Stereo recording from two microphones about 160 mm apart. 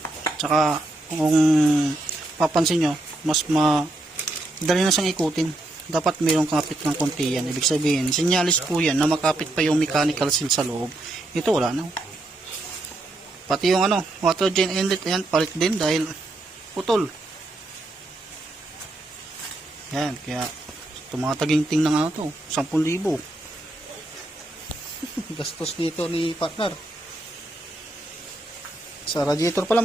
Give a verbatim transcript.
Tsaka kung papansin nyo, mas madali na siyang ikutin. Dapat mayroong kapit ng konti yan. Ibig sabihin, sinyalis po yan na makapit pa yung mechanical seal sa loob. Ito wala na. Pati yung ano, water jet inlet, ayan, palit din dahil putol. Yan, kaya ito mga taginting ng ano to, sampu libo. Gastos dito ni partner. Sa radiator pala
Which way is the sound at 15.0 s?
Centre (ahead or behind).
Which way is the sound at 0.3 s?
Centre (ahead or behind).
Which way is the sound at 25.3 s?
35° left (ahead or behind).